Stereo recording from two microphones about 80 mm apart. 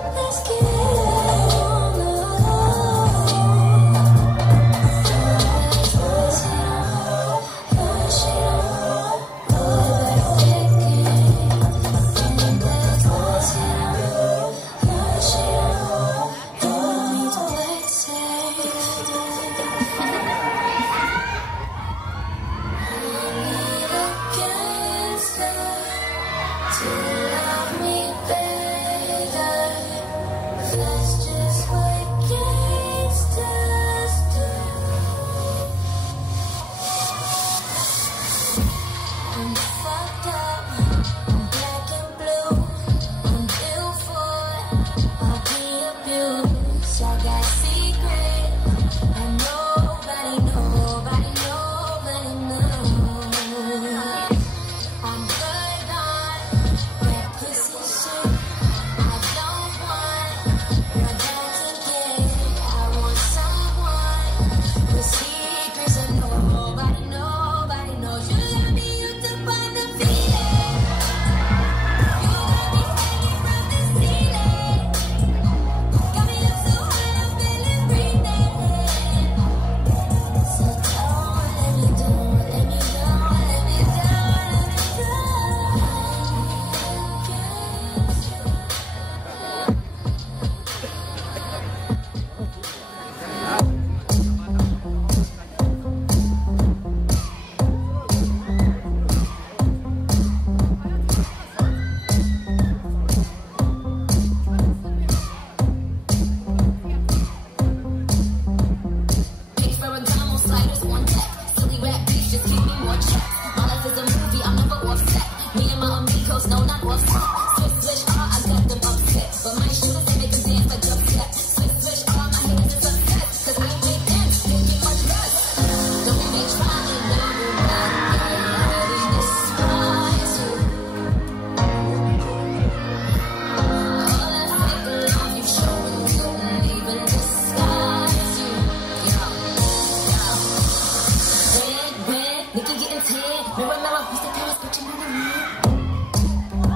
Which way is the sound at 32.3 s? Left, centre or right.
Centre.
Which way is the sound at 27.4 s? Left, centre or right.
Centre.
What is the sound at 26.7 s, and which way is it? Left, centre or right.
Music, centre.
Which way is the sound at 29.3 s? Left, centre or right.
Centre.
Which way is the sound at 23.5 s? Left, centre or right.
Centre.